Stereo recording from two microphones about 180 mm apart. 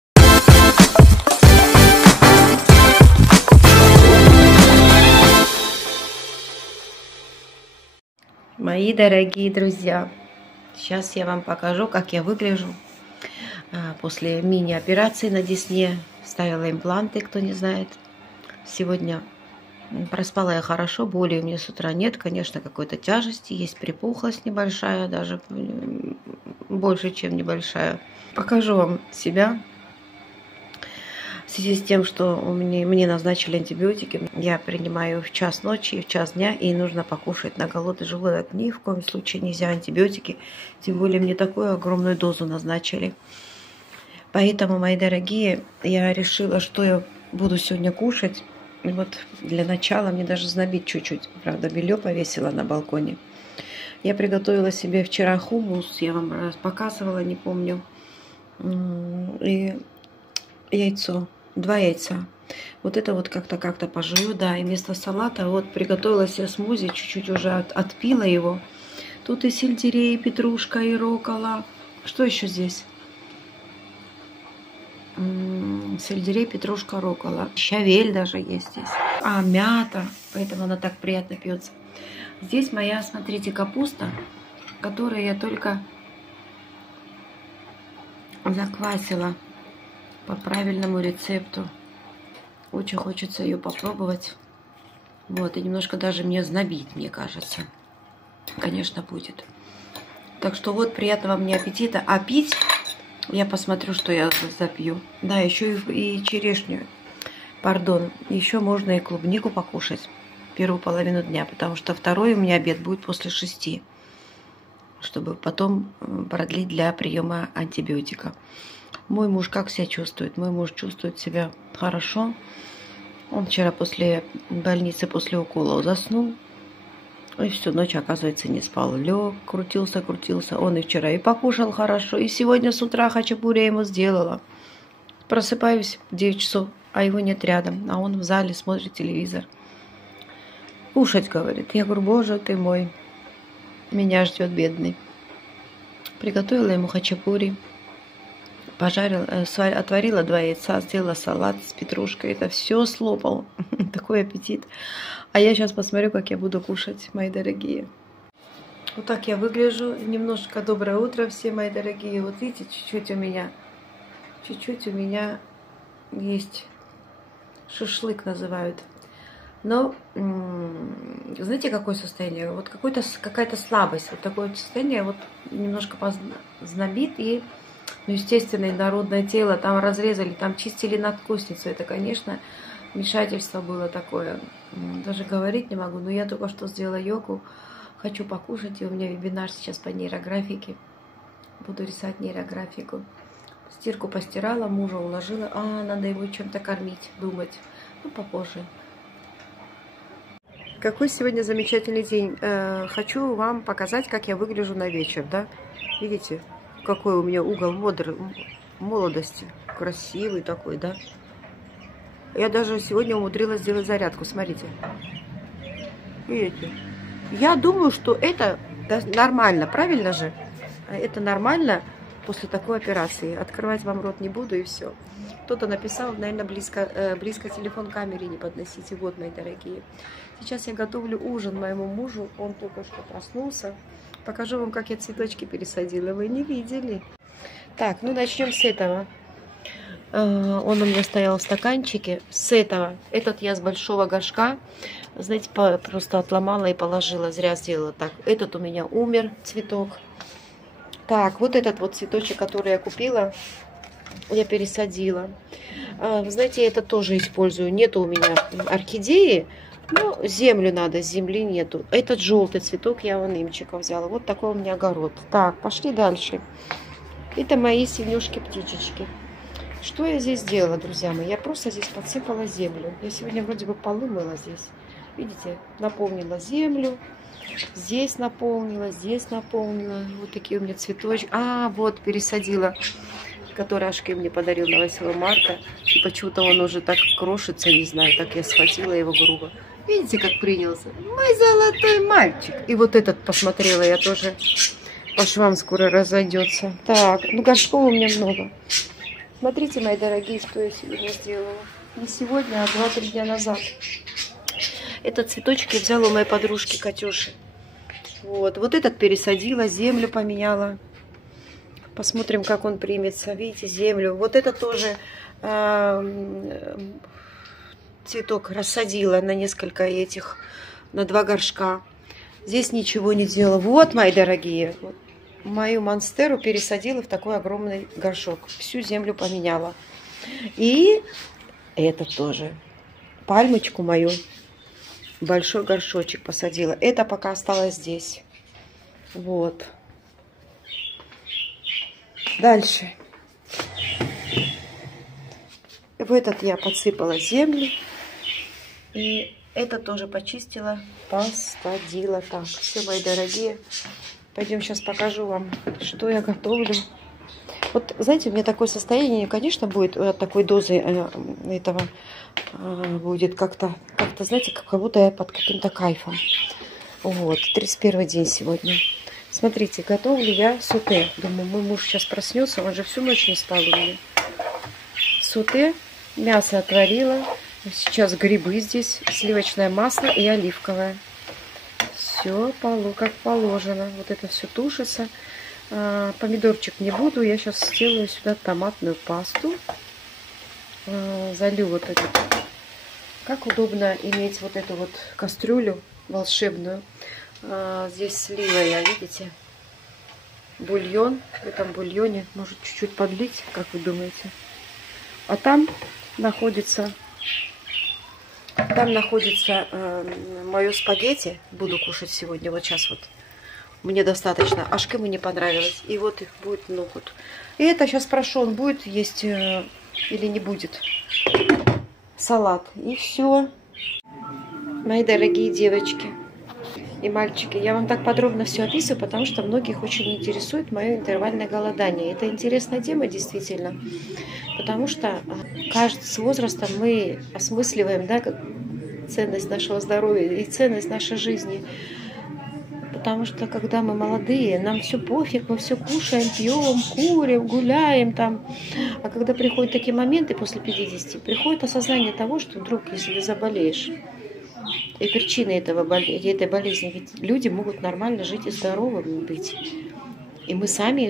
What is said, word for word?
Мои дорогие друзья, сейчас я вам покажу, как я выгляжу после мини-операции на десне. Ставила импланты, кто не знает. Сегодня проспала я хорошо, боли у меня с утра нет. Конечно, какой-то тяжести, есть припухлость небольшая, даже больше, чем небольшая. Покажу вам себя. В связи с тем, что у меня, мне назначили антибиотики, я принимаю в час ночи и в час дня, и нужно покушать на голодный желудок. Ни в коем случае нельзя антибиотики, тем более мне такую огромную дозу назначили. Поэтому, мои дорогие, я решила, что я буду сегодня кушать. И вот для начала мне даже знобит чуть-чуть, правда, белье повесила на балконе. Я приготовила себе вчера хумус, я вам показывала, не помню, и яйцо. Два яйца. Вот это вот как-то как-то пожую, да. И вместо салата вот приготовила себе смузи, чуть-чуть уже от, отпила его. Тут и сельдерей, и петрушка, и руккола. Что еще здесь? М-м, сельдерей, петрушка, руккола. Щавель даже есть здесь. А, мята. Поэтому она так приятно пьется. Здесь моя, смотрите, капуста, которую я только заквасила по правильному рецепту. Очень хочется ее попробовать. Вот, и немножко даже мне знобит, мне кажется. Конечно, будет. Так что вот, приятного мне аппетита. А пить, я посмотрю, что я запью. Да, еще и, и черешню. Пардон, еще можно и клубнику покушать первую половину дня, потому что второй у меня обед будет после шести, чтобы потом продлить для приема антибиотика. Мой муж как себя чувствует? Мой муж чувствует себя хорошо. Он вчера после больницы, после укола заснул. И всю ночь, оказывается, не спал. Лег, крутился, крутился. Он и вчера и покушал хорошо. И сегодня с утра хачапури я ему сделала. Просыпаюсь в девять часов, а его нет рядом. А он в зале смотрит телевизор. Кушать, говорит. Я говорю, боже ты мой. Меня ждет бедный. Приготовила ему хачапури. Пожарила, отварила два яйца, сделала салат с петрушкой. Это все слопал. Такой аппетит. А я сейчас посмотрю, как я буду кушать, мои дорогие. Вот так я выгляжу. Немножко доброе утро все, мои дорогие. Вот видите, чуть-чуть у меня, чуть-чуть у меня есть шашлык называют. Но, знаете, какое состояние? Вот какое-то, какая-то слабость. Вот такое состояние, вот немножко знобит и... Ну, естественно, и народное тело, там разрезали, там чистили надкусницу. Это, конечно, вмешательство было такое. Даже говорить не могу, но я только что сделала йогу. Хочу покушать, и у меня вебинар сейчас по нейрографике. Буду рисовать нейрографику. Стирку постирала, мужа уложила. А, надо его чем-то кормить, думать. Ну, попозже. Какой сегодня замечательный день. Э, хочу вам показать, как я выгляжу на вечер, да? Видите? Какой у меня угол модр... молодости. Красивый такой, да? Я даже сегодня умудрилась сделать зарядку. Смотрите. Видите? Я думаю, что это нормально. Правильно же? Это нормально после такой операции. Открывать вам рот не буду и все. Кто-то написал, наверное, близко, близко телефон к камере не подносите. Вот, мои дорогие. Сейчас я готовлю ужин моему мужу. Он только что проснулся. Покажу вам, как я цветочки пересадила. Вы не видели? Так, ну начнем с этого. Он у меня стоял в стаканчике. С этого, этот я с большого горшка, знаете, просто отломала и положила. Зря сделала так. Этот у меня умер, цветок. Так, вот этот вот цветочек, который я купила, я пересадила. Вы знаете, я это тоже использую. Нету у меня орхидеи, но землю надо, земли нету. Этот желтый цветок я вон имчика взяла. Вот такой у меня огород. Так, пошли дальше. Это мои синюшки-птичечки. Что я здесь делала, друзья мои? Я просто здесь подсыпала землю. Я сегодня вроде бы полы мыла здесь. Видите, наполнила землю. Здесь наполнила, здесь наполнила. Вот такие у меня цветочки. А, вот пересадила, который Ашки мне подарил на восьмое марта. И почему-то он уже так крошится, не знаю, так я схватила его грубо. Видите, как принялся? Мой золотой мальчик. И вот этот посмотрела я тоже. По швам скоро разойдется. Так, ну горшков у меня много. Смотрите, мои дорогие, что я сегодня сделала. Не сегодня, а два-три дня назад. Этот цветочек я взяла у моей подружки Катюши. Вот, вот этот пересадила, землю поменяла. Посмотрим, как он примется. Видите, землю. Вот это тоже э, цветок рассадила на несколько этих, на два горшка. Здесь ничего не делала. Вот, мои дорогие, вот. Мою монстеру пересадила в такой огромный горшок. Всю землю поменяла. И это тоже. Пальмочку мою. Большой горшочек посадила. Это пока осталось здесь. Вот. Дальше. В этот я подсыпала землю. И это тоже почистила, посадила. Так, все, мои дорогие. Пойдем сейчас покажу вам, что я готовлю. Вот, знаете, у меня такое состояние, конечно, будет от такой дозы этого, будет как-то, как-то, знаете, как будто я под каким-то кайфом. Вот, тридцать первый день сегодня. Смотрите, готовлю я соте. Думаю, мой муж сейчас проснется, он же всю ночь не спал у меня. Соте, мясо отварила. Сейчас грибы здесь, сливочное масло и оливковое. Все как положено. Вот это все тушится. А, помидорчик не буду. Я сейчас сделаю сюда томатную пасту. А, залью вот это. Как удобно иметь вот эту вот кастрюлю волшебную. А, здесь слила я, видите, бульон. В этом бульоне может чуть-чуть подлить, как вы думаете. А там находится... Там находится э, мое спагетти. Буду кушать сегодня. Вот сейчас вот. Мне достаточно. Ашке мне понравилось. И вот их будет много. Вот. И это сейчас прошу, он будет есть э, или не будет. Салат. И все. Мои дорогие девочки и мальчики. Я вам так подробно все описываю, потому что многих очень интересует мое интервальное голодание. Это интересная тема, действительно. Потому что каждый с возрастом мы осмысливаем, да, ценность нашего здоровья и ценность нашей жизни. Потому что когда мы молодые, нам все пофиг, мы все кушаем, пьем, курим, гуляем там. А когда приходят такие моменты после пятидесяти, приходит осознание того, что вдруг, если ты заболеешь, и причины этого, этой болезни, ведь люди могут нормально жить и здоровыми быть. И мы сами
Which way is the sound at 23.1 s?
Centre (ahead or behind).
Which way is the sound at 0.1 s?
Centre (ahead or behind).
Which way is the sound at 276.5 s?
5° left (ahead or behind).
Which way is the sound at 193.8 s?
10° left (ahead or behind).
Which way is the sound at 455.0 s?
Centre (ahead or behind).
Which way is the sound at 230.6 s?
5° left (ahead or behind).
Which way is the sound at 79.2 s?
Centre (ahead or behind).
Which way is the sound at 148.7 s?
Centre (ahead or behind).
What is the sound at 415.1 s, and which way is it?
A woman's voice, 5° left (ahead or behind).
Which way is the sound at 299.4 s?
15° right (ahead or behind).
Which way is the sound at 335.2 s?
10° right (ahead or behind).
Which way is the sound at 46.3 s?
30° left (ahead or behind).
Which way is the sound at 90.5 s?
Centre (ahead or behind).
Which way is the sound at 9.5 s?
15° left (ahead or behind).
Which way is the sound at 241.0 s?
Centre (ahead or behind).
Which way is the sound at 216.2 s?
10° left (ahead or behind).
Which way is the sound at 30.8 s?
5° left (ahead or behind).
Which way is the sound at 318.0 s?
5° right (ahead or behind).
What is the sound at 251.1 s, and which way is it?
Speech, 5° left (ahead or behind).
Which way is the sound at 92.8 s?
5° right (ahead or behind).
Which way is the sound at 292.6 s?
5° left (ahead or behind).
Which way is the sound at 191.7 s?
10° left (ahead or behind).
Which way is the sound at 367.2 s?
15° left (ahead or behind).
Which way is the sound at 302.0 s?
10° left (ahead or behind).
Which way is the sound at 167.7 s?
10° left (ahead or behind).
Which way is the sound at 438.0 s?
5° left (ahead or behind).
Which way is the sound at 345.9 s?
15° right (ahead or behind).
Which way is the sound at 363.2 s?
15° left (ahead or behind).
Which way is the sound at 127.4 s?
10° left (ahead or behind).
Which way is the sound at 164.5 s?
10° left (ahead or behind).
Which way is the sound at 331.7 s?
5° right (ahead or behind).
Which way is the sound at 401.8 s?
10° right (ahead or behind).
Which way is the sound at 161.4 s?
5° left (ahead or behind).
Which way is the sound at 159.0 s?
5° left (ahead or behind).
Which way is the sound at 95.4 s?
5° right (ahead or behind).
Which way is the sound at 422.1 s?
15° left (ahead or behind).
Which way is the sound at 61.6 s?
Centre (ahead or behind).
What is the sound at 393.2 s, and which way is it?
Speech, 10° left (ahead or behind).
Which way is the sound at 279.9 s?
Centre (ahead or behind).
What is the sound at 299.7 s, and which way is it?
A woman's voice, 20° right (ahead or behind).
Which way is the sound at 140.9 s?
10° left (ahead or behind).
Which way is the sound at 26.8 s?
Centre (ahead or behind).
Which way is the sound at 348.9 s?
10° right (ahead or behind).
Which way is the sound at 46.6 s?
45° left (ahead or behind).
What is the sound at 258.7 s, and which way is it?
A woman's voice, centre (ahead or behind).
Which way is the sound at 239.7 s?
Centre (ahead or behind).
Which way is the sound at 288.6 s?
15° left (ahead or behind).